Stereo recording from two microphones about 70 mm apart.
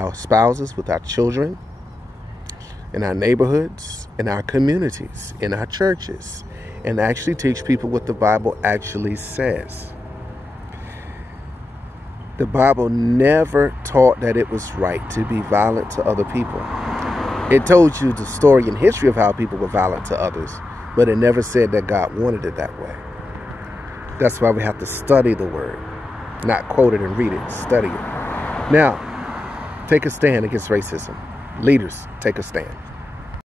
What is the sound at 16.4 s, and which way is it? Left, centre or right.
Speech, centre.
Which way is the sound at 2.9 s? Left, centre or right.
Right.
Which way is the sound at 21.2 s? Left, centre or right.
Right.